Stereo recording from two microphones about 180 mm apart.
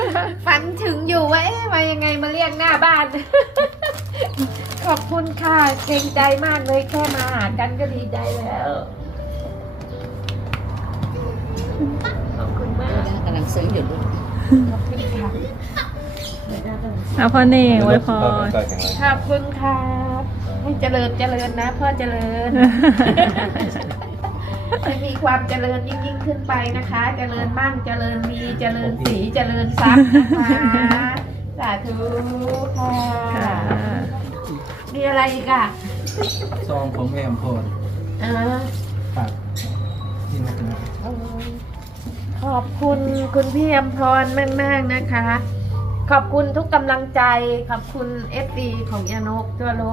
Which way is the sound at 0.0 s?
10° right (ahead or behind).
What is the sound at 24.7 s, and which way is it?
A woman's voice, 10° right (ahead or behind).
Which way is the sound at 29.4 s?
10° right (ahead or behind).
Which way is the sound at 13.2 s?
50° right (ahead or behind).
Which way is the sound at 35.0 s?
5° right (ahead or behind).